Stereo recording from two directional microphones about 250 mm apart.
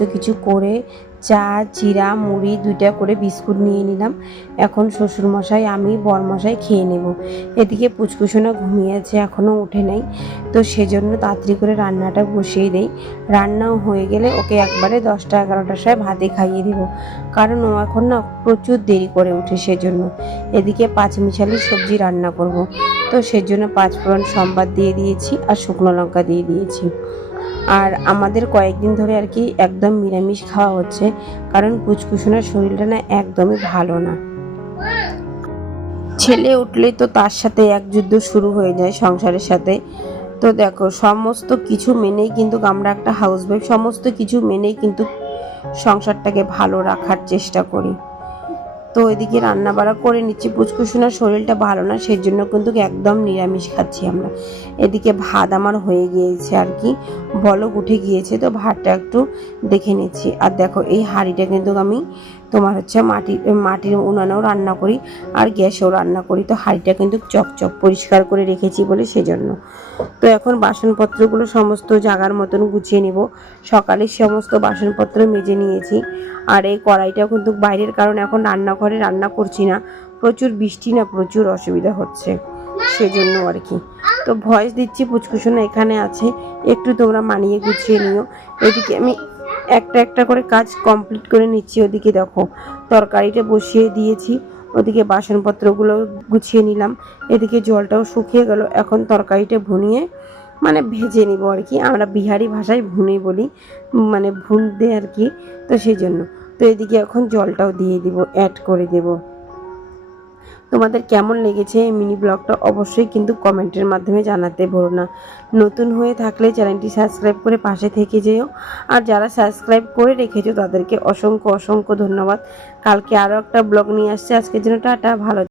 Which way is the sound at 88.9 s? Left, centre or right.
Centre.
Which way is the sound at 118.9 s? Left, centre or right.
Centre.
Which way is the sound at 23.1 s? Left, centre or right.
Centre.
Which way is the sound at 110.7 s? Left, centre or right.
Centre.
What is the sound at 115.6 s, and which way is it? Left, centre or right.
Speech, centre.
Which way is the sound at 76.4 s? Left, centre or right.
Centre.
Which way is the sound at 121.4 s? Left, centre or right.
Right.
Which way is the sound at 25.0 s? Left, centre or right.
Centre.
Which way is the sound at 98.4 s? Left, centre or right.
Centre.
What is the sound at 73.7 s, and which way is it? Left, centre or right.
Music, centre.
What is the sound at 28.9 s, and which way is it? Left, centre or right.
Speech, centre.